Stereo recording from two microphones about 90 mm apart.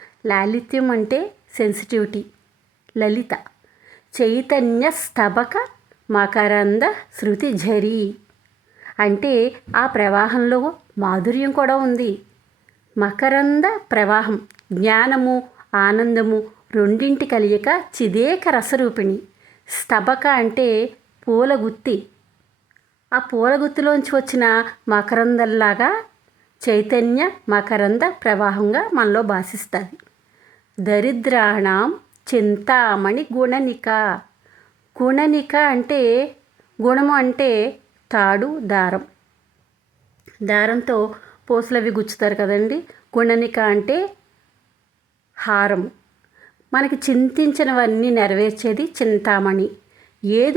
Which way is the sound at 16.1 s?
40° left (ahead or behind).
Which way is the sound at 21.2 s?
25° left (ahead or behind).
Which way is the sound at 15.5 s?
35° left (ahead or behind).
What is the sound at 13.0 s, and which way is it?
Speech, 35° left (ahead or behind).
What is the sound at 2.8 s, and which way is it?
A woman's voice, 30° left (ahead or behind).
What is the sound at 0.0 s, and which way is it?
Speech, 35° left (ahead or behind).